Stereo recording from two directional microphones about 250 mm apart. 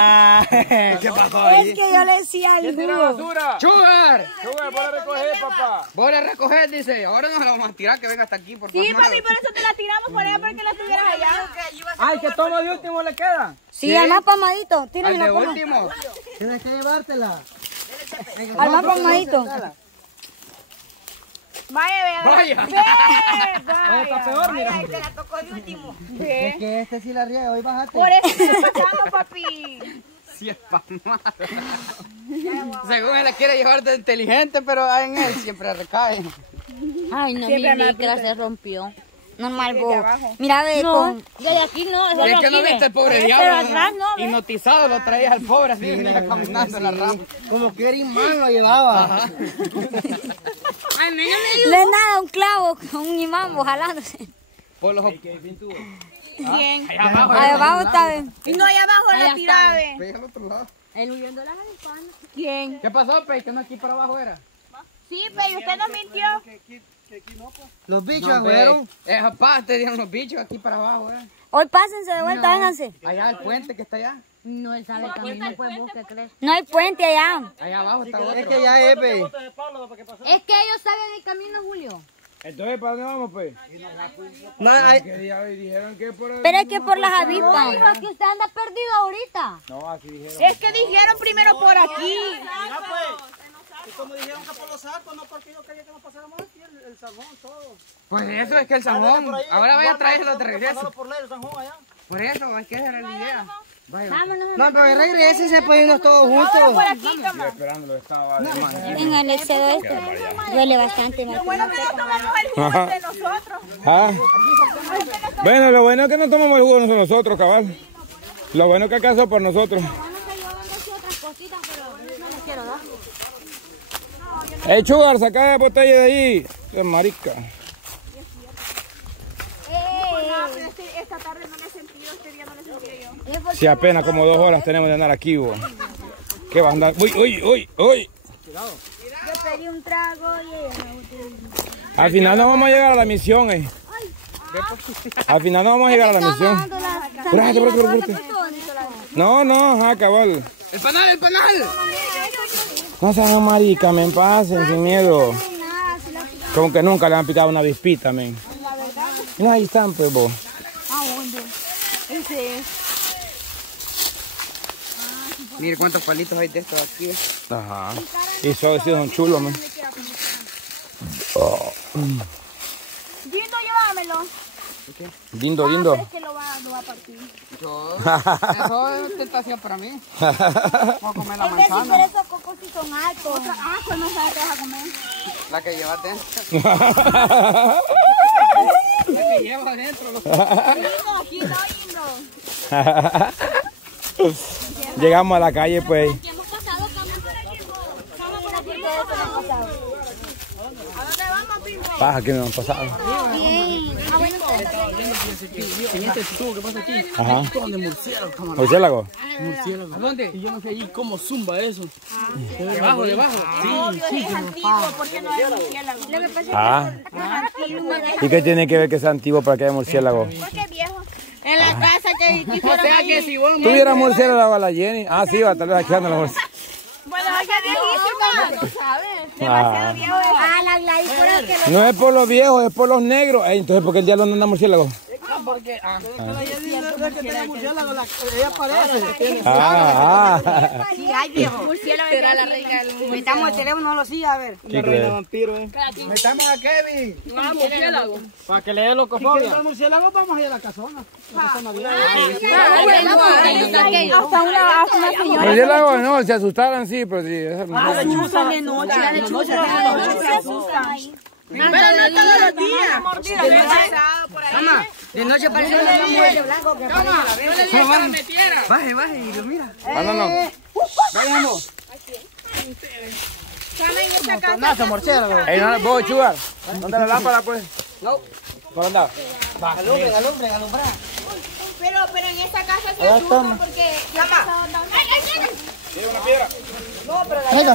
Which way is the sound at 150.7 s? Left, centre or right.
Left.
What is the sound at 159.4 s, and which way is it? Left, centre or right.
Speech, right.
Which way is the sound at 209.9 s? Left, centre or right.
Left.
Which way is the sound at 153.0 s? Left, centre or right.
Right.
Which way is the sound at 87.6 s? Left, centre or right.
Left.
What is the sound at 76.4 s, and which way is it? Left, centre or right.
Speech, centre.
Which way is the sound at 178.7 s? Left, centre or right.
Centre.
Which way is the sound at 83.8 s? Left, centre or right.
Right.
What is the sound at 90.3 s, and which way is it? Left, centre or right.
A woman's voice, right.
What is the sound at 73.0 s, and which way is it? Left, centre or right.
Speech, left.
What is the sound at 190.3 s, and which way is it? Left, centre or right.
A child's voice, centre.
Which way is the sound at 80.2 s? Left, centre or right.
Left.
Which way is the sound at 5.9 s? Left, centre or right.
Left.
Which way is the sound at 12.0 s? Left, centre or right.
Centre.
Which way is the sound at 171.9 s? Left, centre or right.
Centre.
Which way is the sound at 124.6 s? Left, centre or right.
Centre.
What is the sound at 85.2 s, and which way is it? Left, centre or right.
Speech, left.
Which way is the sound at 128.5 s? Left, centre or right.
Centre.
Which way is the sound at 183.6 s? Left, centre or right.
Centre.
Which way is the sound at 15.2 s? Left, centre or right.
Left.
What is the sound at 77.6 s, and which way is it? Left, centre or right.
Speech, left.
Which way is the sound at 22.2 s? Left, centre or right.
Left.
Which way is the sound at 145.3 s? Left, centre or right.
Right.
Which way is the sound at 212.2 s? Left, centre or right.
Left.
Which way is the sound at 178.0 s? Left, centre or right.
Centre.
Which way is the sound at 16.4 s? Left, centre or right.
Right.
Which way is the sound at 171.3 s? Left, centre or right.
Centre.